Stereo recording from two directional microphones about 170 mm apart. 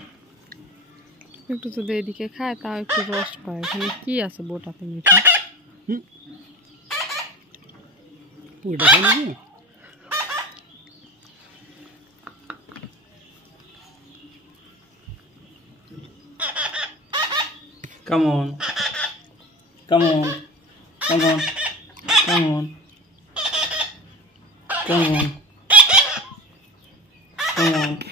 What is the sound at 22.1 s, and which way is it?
Fowl, centre (ahead or behind).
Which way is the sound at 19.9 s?
30° left (ahead or behind).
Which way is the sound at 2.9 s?
15° right (ahead or behind).